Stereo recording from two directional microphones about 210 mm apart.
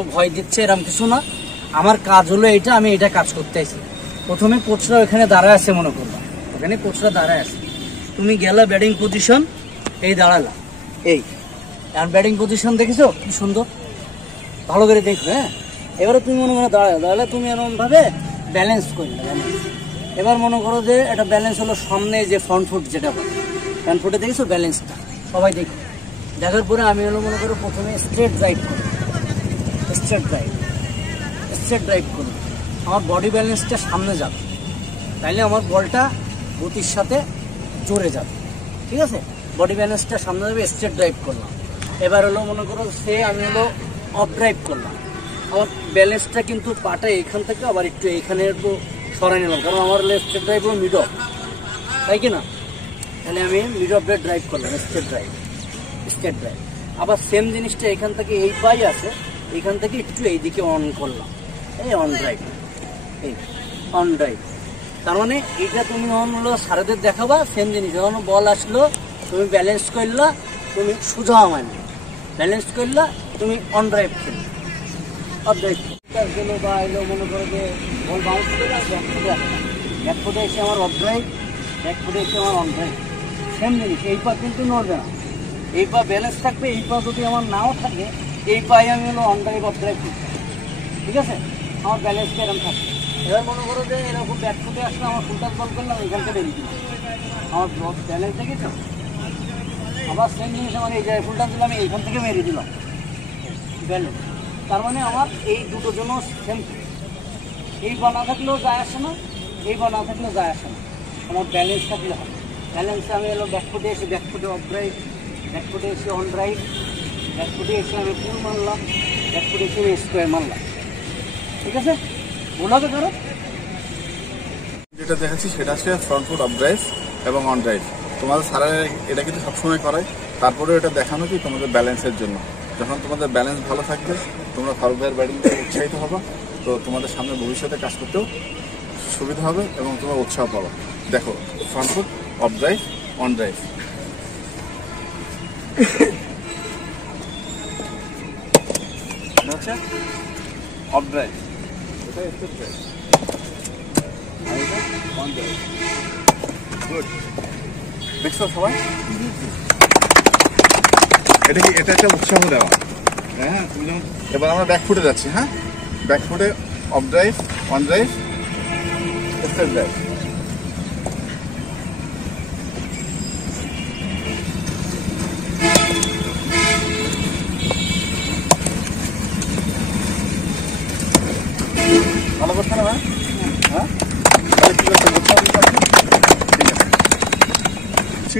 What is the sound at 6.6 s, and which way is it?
Speech, 55° right (ahead or behind).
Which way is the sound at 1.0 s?
20° right (ahead or behind).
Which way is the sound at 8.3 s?
70° right (ahead or behind).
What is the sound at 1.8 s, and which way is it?
A man's voice, centre (ahead or behind).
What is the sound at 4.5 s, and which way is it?
Speech, 15° right (ahead or behind).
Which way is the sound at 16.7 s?
20° right (ahead or behind).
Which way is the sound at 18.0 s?
Centre (ahead or behind).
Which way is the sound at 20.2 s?
5° right (ahead or behind).